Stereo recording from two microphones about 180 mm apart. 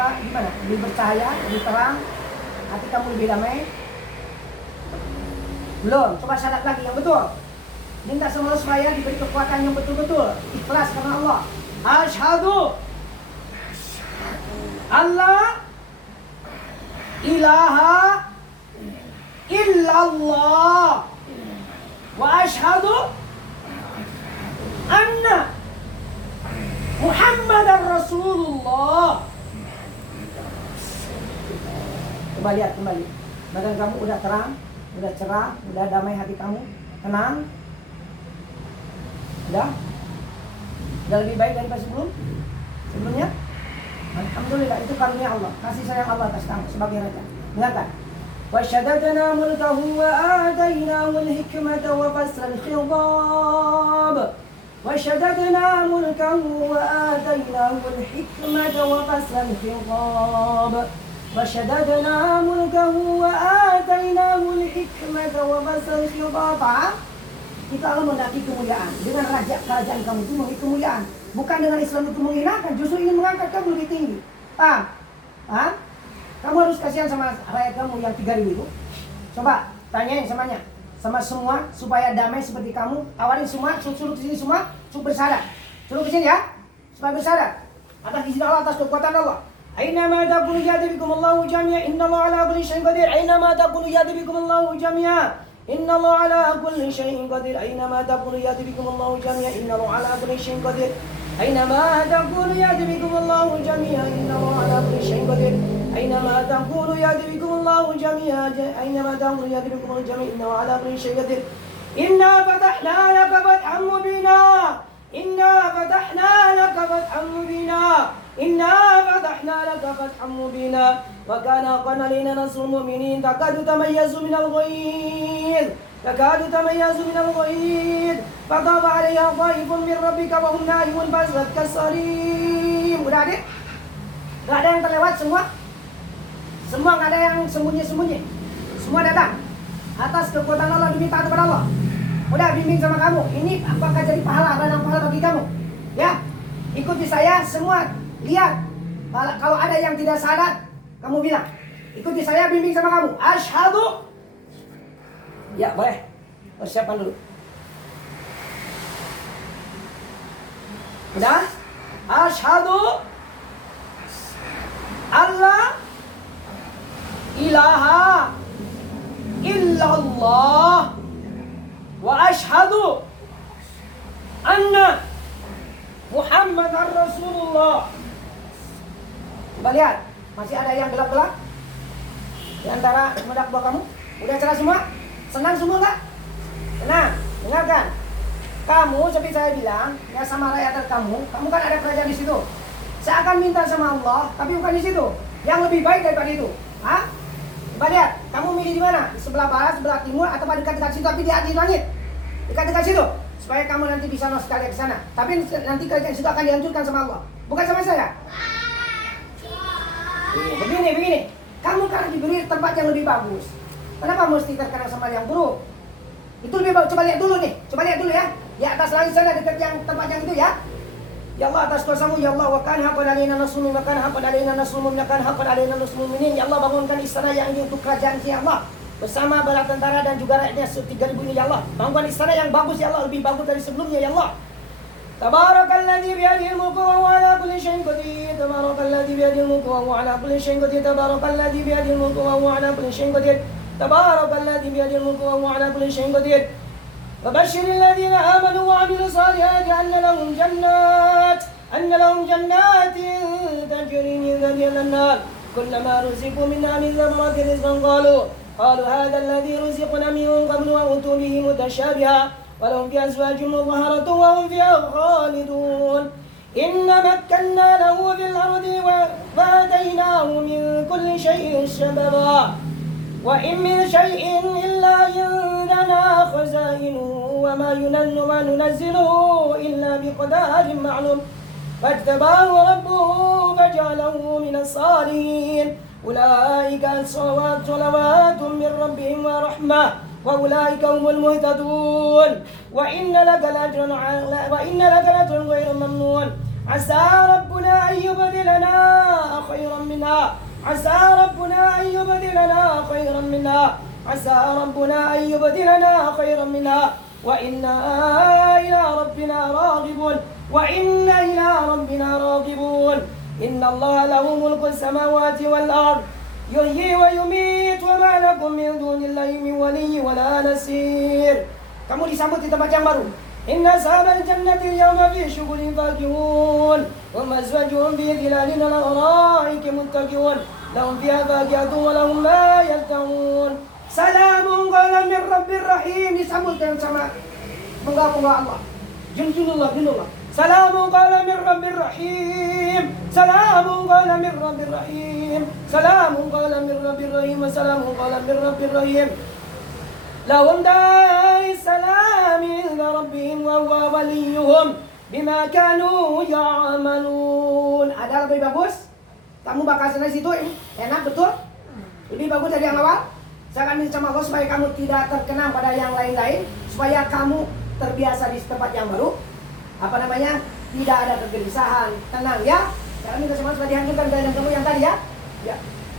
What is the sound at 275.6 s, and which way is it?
Female singing, 30° left (ahead or behind).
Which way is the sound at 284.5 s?
30° left (ahead or behind).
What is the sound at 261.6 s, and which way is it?
Female singing, 30° left (ahead or behind).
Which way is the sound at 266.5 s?
35° left (ahead or behind).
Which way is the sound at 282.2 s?
30° left (ahead or behind).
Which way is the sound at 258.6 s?
30° left (ahead or behind).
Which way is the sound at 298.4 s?
30° left (ahead or behind).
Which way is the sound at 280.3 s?
30° left (ahead or behind).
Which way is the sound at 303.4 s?
30° left (ahead or behind).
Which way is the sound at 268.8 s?
30° left (ahead or behind).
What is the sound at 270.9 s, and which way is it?
Female singing, 30° left (ahead or behind).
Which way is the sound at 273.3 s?
35° left (ahead or behind).